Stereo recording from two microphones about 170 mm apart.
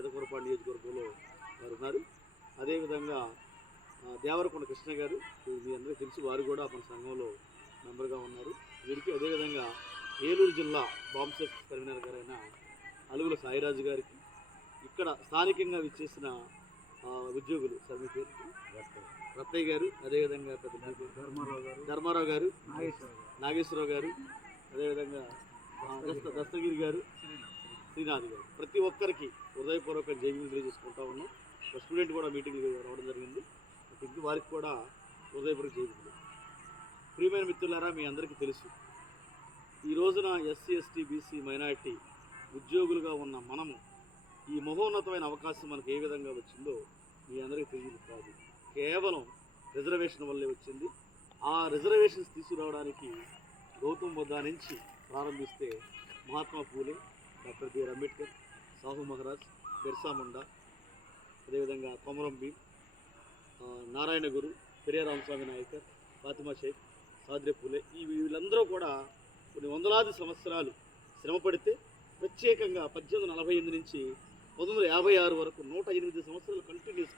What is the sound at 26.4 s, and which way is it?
Speech, 25° right (ahead or behind).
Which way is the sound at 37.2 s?
20° right (ahead or behind).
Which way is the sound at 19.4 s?
25° right (ahead or behind).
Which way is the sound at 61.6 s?
20° right (ahead or behind).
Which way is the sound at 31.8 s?
25° right (ahead or behind).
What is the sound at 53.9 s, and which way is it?
Speech, 15° right (ahead or behind).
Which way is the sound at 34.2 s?
25° right (ahead or behind).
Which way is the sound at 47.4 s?
25° right (ahead or behind).